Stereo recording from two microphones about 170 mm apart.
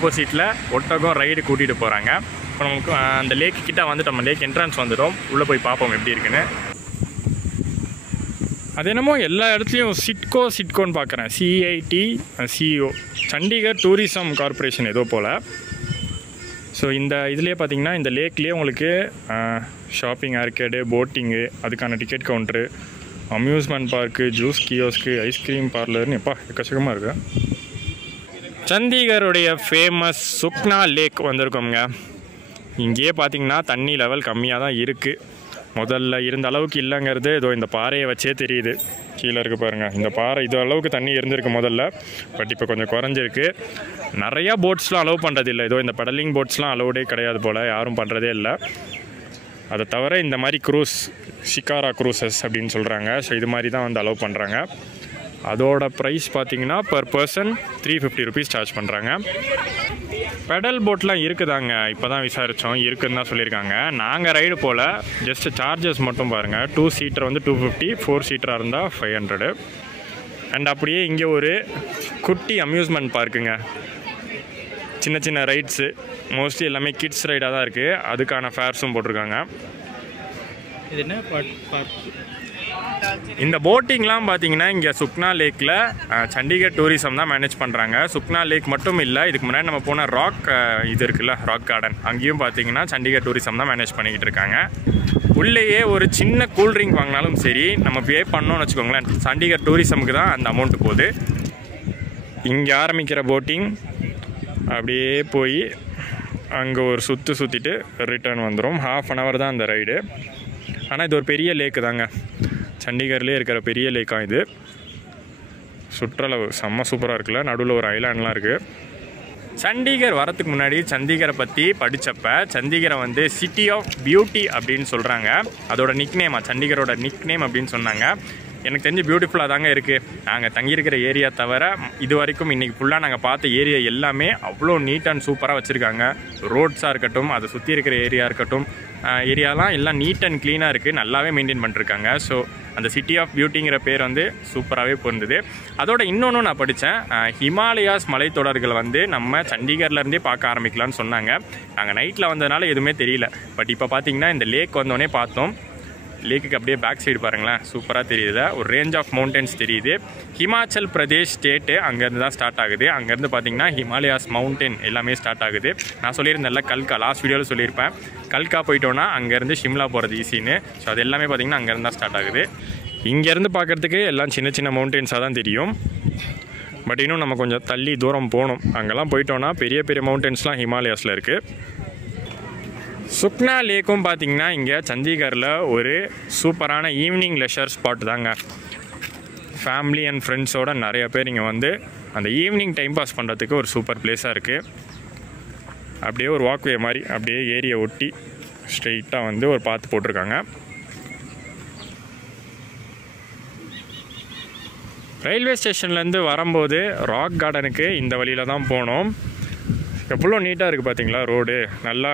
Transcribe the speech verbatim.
ஆப்போசிட்டில் ஒட்டகம் ரைடு கூட்டிகிட்டு போகிறாங்க. இப்போ நமக்கு அந்த லேக் கிட்ட வந்து நம்ம லேக் என்ட்ரன்ஸ் வந்துடும். உள்ளே போய் பார்ப்போம் எப்படி இருக்குன்னு. அது என்னமோ எல்லா இடத்துலையும் சிட்கோ சிட்கோன்னு பார்க்குறேன். CID CO Chandigarh tourism corporation ஏதோ போல். ஸோ இந்த இதுலேயே பார்த்தீங்கன்னா இந்த லேக்லேயே உங்களுக்கு ஷாப்பிங் ஆர்கேடு, போட்டிங்கு, அதுக்கான ticket counter, amusement park, juice கியோஸ்க்கு, ice cream பார்லர்னு எப்பா எக்கச்சக்கமாக இருக்குது. சண்டிகருடைய ஃபேமஸ் சுக்னா லேக் வந்திருக்கோங்க. இங்கேயே பார்த்தீங்கன்னா தண்ணி லெவல் கம்மியாக தான் இருக்குது. முதல்ல இருந்த அளவுக்கு இல்லைங்கிறது இதோ இந்த பாறையை வச்சே தெரியுது. கீழே இருக்குது பாருங்கள், இந்த பாறை இது அளவுக்கு தண்ணி இருந்திருக்கு முதல்ல. பட் இப்போ கொஞ்சம் குறைஞ்சிருக்கு. நிறையா போட்ஸ்லாம் அலோவ் பண்ணுறது இல்லை. இதோ இந்த பெடலிங் போட்ஸ்லாம் அலோவ்டே கிடையாது போல், யாரும் பண்ணுறதே இல்லை. அதை தவிர இந்த மாதிரி க்ரூஸ், ஷிகாரா க்ரூசஸ் அப்படின்னு சொல்கிறாங்க. ஸோ இது மாதிரி தான் வந்து அலோவ் பண்ணுறாங்க. அதோட ப்ரைஸ் பார்த்தீங்கன்னா per person three fifty rupees charge பண்ணுறாங்க. பெடல் போட்லாம் இருக்குதாங்க, இப்போ தான் விசாரித்தோம், இருக்குதுன்னு தான் சொல்லியிருக்காங்க. நாங்கள் ரைடு போல் ஜஸ்ட் சார்ஜஸ் மட்டும் பாருங்கள். டூ சீட்டர் வந்து டூ ஃபிஃப்டி, ஃபோர் சீட்டராக இருந்தால் ஃபைவ் ஹண்ட்ரடு. அண்ட் அப்படியே இங்கே ஒரு குட்டி அம்யூஸ்மெண்ட் பார்க்குங்க. சின்ன சின்ன ரைட்ஸு, மோஸ்ட்லி எல்லாமே கிட்ஸ் ரைடாக தான் இருக்குது. அதுக்கான ஃபேர்ஸும் போட்டிருக்காங்க. இது என்ன பார்க்? இந்த போட்டிங்லாம் பார்த்தீங்கன்னா இங்கே சுக்னா லேக்கில் சண்டிகர் டூரிசம் தான் மேனேஜ் பண்ணுறாங்க. சுக்னா லேக் மட்டும் இல்லை, இதுக்கு முன்னாடி நம்ம போன ராக் இது இருக்குல்ல, ராக் கார்டன், அங்கேயும் பார்த்தீங்கன்னா சண்டிகர் டூரிசம் தான் மேனேஜ் பண்ணிக்கிட்டு இருக்காங்க. உள்ளேயே ஒரு சின்ன கூல்ட்ரிங்க் வாங்கினாலும் சரி நம்ம பே பண்ணோன்னு வச்சுக்கோங்களேன், சண்டிகர் டூரிசமுக்கு தான் அந்த அமௌண்ட்டு போகுது. இங்கே ஆரம்பிக்கிற போட்டிங் அப்படியே போய் அங்கே ஒரு சுற்று சுற்றிட்டு ரிட்டர்ன் வந்துடும். ஹாஃப் அன் ஹவர் தான் அந்த ரைடு. ஆனால் இது ஒரு பெரிய லேக்கு தாங்க, சண்டிகர்லேயே இருக்கிற பெரிய லேக்காக இது. சுற்றளவு செம்ம சூப்பராக இருக்குல்ல, நடுவில் ஒரு ஐலாண்ட்லாம் இருக்குது. சண்டிகர் வரத்துக்கு முன்னாடி சண்டிகரை பற்றி படித்தப்ப சண்டிகரை வந்து சிட்டி ஆஃப் பியூட்டி அப்படின்னு சொல்கிறாங்க. அதோட நிக் நேமா, சண்டிகரோட நிக் நேம் அப்படின்னு சொன்னாங்க. எனக்கு தெரிஞ்சு பியூட்டிஃபுல்லாக தாங்க இருக்குது. நாங்கள் தங்கியிருக்கிற ஏரியா தவிர இது வரைக்கும் இன்றைக்கி ஃபுல்லாக நாங்கள் பார்த்த ஏரியா எல்லாமே அவ்வளோ நீட் அண்ட் சூப்பராக வச்சுருக்காங்க. ரோட்ஸாக இருக்கட்டும், அதை சுற்றி இருக்கிற ஏரியா இருக்கட்டும், ஏரியாலாம் எல்லாம் நீட் அண்ட் க்ளீனாக இருக்குது, நல்லாவே மெயின்டைன் பண்ணிருக்காங்க. ஸோ அந்த சிட்டி ஆஃப் பியூட்டிங்கிற பேர் வந்து சூப்பராகவே பொருந்தது. அதோட இன்னொன்று நான் படித்தேன், ஹிமாலயாஸ் மலைத்தொடர்கள் வந்து நம்ம சண்டிகர்லேருந்தே பார்க்க ஆரம்பிக்கலான்னு சொன்னாங்க. நாங்கள் நைட்டில் வந்ததுனால எதுவுமே தெரியல. பட் இப்போ பார்த்தீங்கன்னா இந்த லேக் வந்தோடனே பார்த்தோம். லேக்குக்கு அப்படியே பேக் சைடு பாருங்களேன், சூப்பராக தெரியுது. ஒரு ரேஞ்ச் ஆஃப் மவுண்டன்ஸ் தெரியுது. ஹிமாச்சல் பிரதேஷ் ஸ்டேட்டு அங்கேருந்து தான் ஸ்டார்ட் ஆகுது. அங்கேருந்து பார்த்தீங்கன்னா ஹிமாலயாஸ் மவுண்டன் எல்லாமே ஸ்டார்ட் ஆகுது. நான் சொல்லியிருந்தேன்ல கல்கா, லாஸ்ட் வீடியோவில் சொல்லியிருப்பேன், கல்கா போயிட்டோன்னா அங்கேருந்து ஷிம்லா போகிறது ஈஸின்னு. ஸோ அது எல்லாமே பார்த்தீங்கன்னா அங்கேருந்து தான் ஸ்டார்ட் ஆகுது. இங்கேருந்து பார்க்குறதுக்கு எல்லாம் சின்ன சின்ன மவுண்டன்ஸாக தான் தெரியும். பட் இன்னும் நம்ம கொஞ்சம் தள்ளி தூரம் போகணும். அங்கெல்லாம் போயிட்டோன்னா பெரிய பெரிய மவுண்டன்ஸ்லாம் ஹிமாலயாஸில் இருக்குது. சுக்னா லேக்கும் பார்த்தீங்கன்னா இங்கே சண்டிகரில் ஒரு சூப்பரான ஈவினிங் லெஷர் ஸ்பாட் தாங்க. ஃபேமிலி அண்ட் ஃப்ரெண்ட்ஸோடு நிறைய பேர் இங்கே வந்து அந்த ஈவினிங் டைம் பாஸ் பண்ணுறதுக்கு ஒரு சூப்பர் பிளேஸாக இருக்குது. அப்படியே ஒரு வாக்வே மாதிரி அப்படியே ஏரியை ஒட்டி ஸ்ட்ரெயிட்டாக வந்து ஒரு பாத்து போட்டிருக்காங்க. ரயில்வே ஸ்டேஷன்லேருந்து வரும்போது ராக் கார்டனுக்கு இந்த வழியில் தான் போனோம். எவ்வளோ நீட்டாக இருக்குது பார்த்தீங்களா ரோடு. நல்லா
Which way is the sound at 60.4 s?
5° left (ahead or behind).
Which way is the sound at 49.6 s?
5° left (ahead or behind).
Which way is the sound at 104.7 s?
Centre (ahead or behind).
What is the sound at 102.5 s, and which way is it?
Speech, 10° left (ahead or behind).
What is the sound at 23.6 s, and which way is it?
Speech, 5° left (ahead or behind).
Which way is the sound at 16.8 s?
10° left (ahead or behind).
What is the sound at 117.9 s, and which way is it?
Speech, 10° left (ahead or behind).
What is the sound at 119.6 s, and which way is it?
Speech, 5° left (ahead or behind).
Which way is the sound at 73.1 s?
Centre (ahead or behind).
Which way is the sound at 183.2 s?
5° left (ahead or behind).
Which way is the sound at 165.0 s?
5° left (ahead or behind).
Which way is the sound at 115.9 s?
10° left (ahead or behind).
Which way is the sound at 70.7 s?
Centre (ahead or behind).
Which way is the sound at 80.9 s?
90° left.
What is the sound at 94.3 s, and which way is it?
Speech, 5° left (ahead or behind).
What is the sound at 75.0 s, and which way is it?
Speech, centre (ahead or behind).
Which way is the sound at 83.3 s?
10° left (ahead or behind).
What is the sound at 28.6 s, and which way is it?
Speech, centre (ahead or behind).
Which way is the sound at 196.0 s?
10° left (ahead or behind).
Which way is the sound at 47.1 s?
Centre (ahead or behind).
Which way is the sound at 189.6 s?
15° left (ahead or behind).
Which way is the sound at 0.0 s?
5° left (ahead or behind).